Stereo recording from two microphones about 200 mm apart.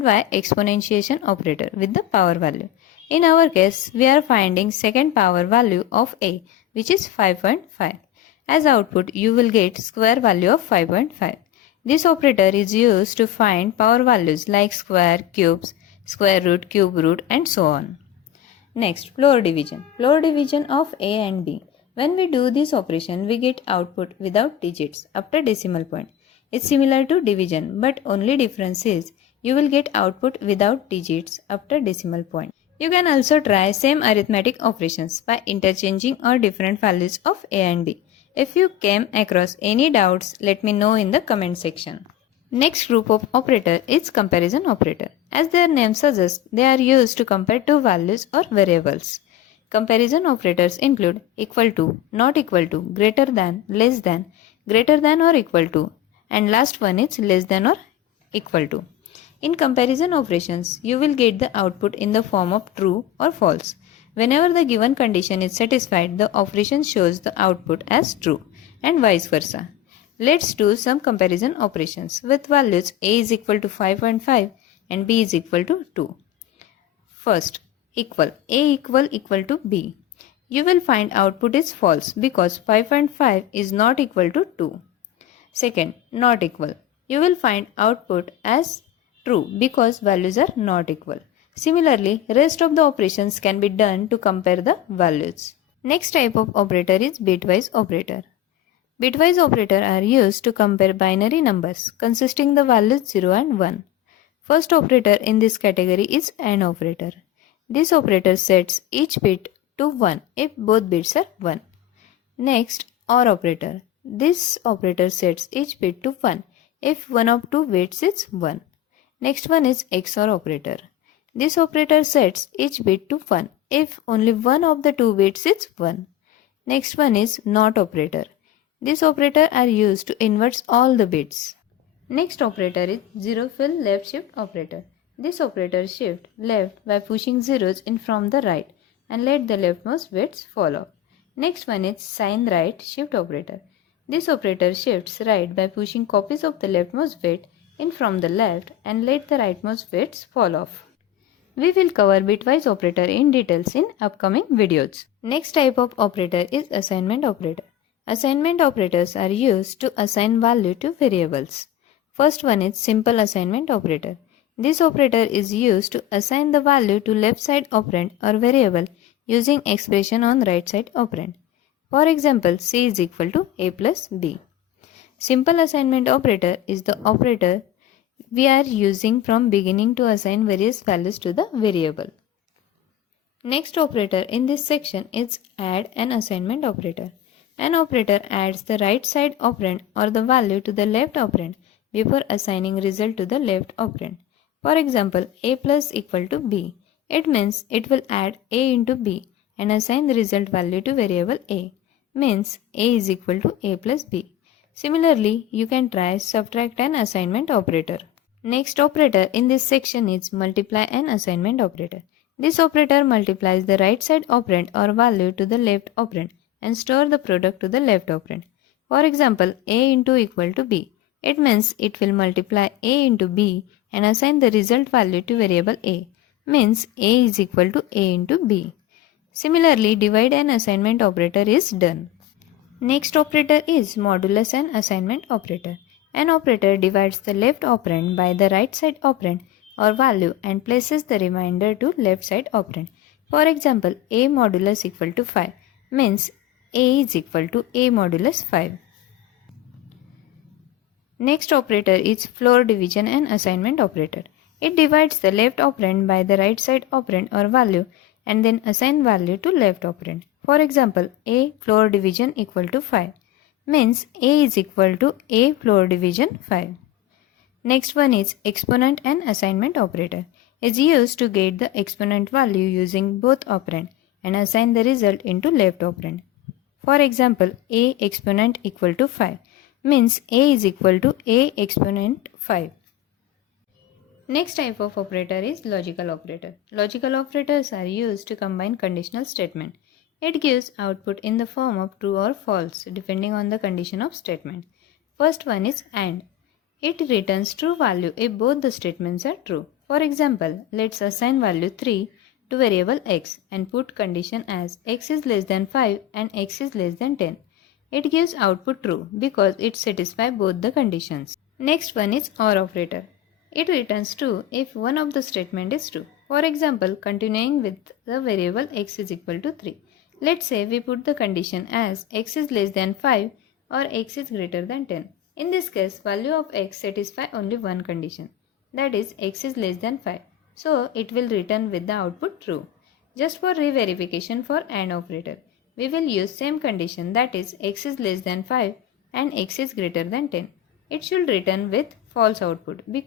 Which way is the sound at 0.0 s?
40° left (ahead or behind).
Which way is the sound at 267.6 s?
45° left (ahead or behind).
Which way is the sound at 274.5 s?
50° left (ahead or behind).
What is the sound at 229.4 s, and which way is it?
A woman's voice, 45° left (ahead or behind).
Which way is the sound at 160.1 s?
30° left (ahead or behind).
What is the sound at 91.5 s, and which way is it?
A woman's voice, 35° left (ahead or behind).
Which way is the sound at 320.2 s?
55° left (ahead or behind).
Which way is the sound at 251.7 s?
50° left (ahead or behind).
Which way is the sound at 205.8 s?
35° left (ahead or behind).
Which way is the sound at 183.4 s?
25° left (ahead or behind).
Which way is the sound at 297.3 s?
55° left (ahead or behind).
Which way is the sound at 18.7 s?
30° left (ahead or behind).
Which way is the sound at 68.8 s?
40° left (ahead or behind).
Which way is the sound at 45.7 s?
35° left (ahead or behind).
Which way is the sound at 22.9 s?
25° left (ahead or behind).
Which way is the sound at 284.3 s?
50° left (ahead or behind).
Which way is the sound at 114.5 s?
40° left (ahead or behind).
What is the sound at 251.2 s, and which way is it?
A woman's voice, 45° left (ahead or behind).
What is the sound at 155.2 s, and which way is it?
A woman's voice, 25° left (ahead or behind).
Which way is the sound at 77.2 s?
40° left (ahead or behind).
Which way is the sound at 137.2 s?
50° left (ahead or behind).